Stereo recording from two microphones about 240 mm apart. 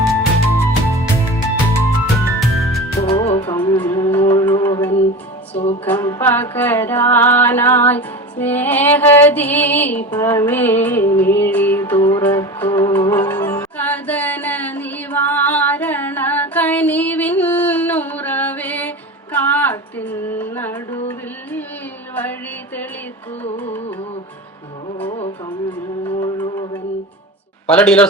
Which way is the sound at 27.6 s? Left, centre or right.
Centre.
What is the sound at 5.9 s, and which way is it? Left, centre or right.
Music, centre.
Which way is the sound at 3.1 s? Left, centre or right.
Left.